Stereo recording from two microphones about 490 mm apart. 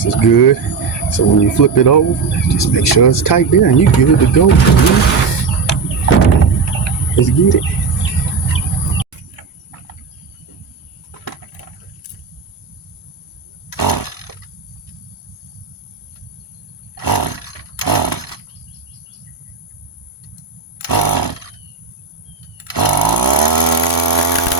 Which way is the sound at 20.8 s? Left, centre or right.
Left.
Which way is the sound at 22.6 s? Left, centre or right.
Left.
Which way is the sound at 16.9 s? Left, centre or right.
Left.